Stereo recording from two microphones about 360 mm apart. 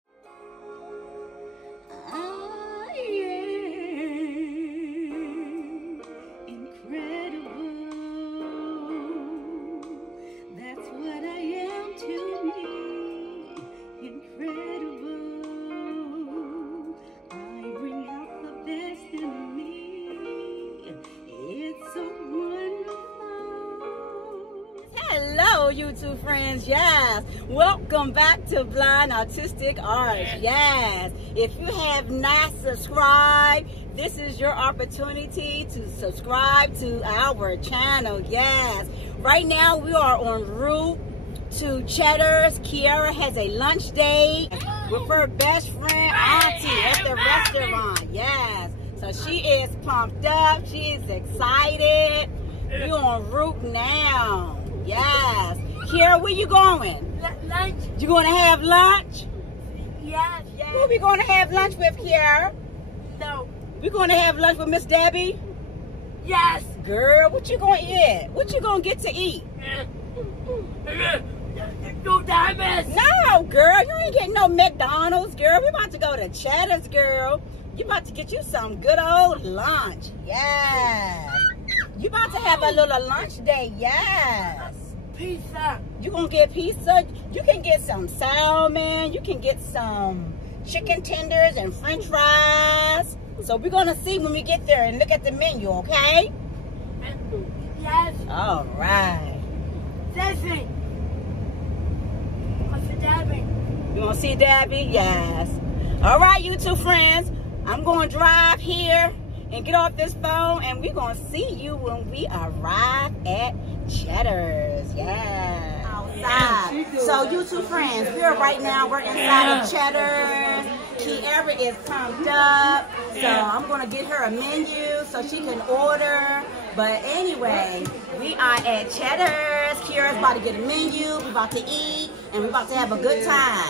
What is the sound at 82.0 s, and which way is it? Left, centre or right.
A woman's voice, centre.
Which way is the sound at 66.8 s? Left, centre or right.
Centre.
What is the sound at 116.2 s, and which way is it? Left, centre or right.
Speech, centre.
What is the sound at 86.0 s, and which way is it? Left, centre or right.
A woman's voice, centre.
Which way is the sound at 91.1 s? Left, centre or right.
Left.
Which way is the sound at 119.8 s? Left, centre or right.
Centre.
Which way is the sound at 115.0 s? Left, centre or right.
Centre.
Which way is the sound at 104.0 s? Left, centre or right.
Centre.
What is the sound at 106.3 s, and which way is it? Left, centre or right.
Speech, centre.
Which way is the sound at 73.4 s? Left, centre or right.
Centre.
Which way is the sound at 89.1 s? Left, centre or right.
Centre.